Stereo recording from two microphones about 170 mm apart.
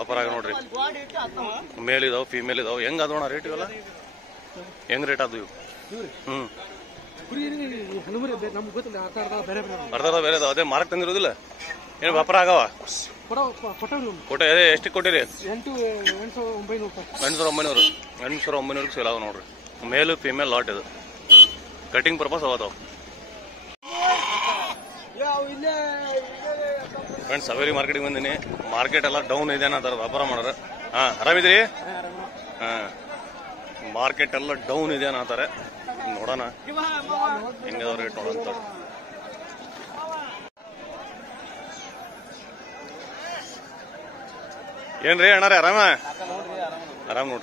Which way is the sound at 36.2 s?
15° right (ahead or behind).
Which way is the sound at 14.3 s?
Centre (ahead or behind).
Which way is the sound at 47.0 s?
5° right (ahead or behind).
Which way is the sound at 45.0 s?
Centre (ahead or behind).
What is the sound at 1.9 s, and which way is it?
Speech, 5° right (ahead or behind).